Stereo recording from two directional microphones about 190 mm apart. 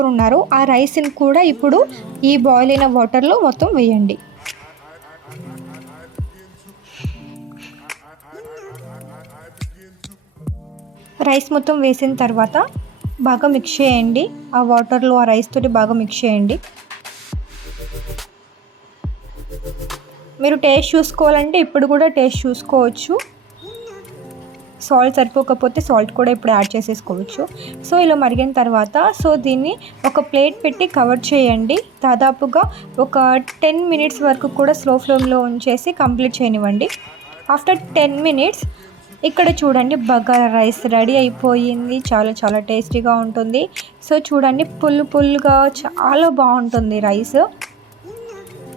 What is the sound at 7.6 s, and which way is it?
Cattle, centre (ahead or behind).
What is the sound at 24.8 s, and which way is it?
Speech, 30° right (ahead or behind).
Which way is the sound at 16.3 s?
35° right (ahead or behind).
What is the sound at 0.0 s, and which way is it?
A woman's voice, 45° right (ahead or behind).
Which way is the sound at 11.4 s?
30° right (ahead or behind).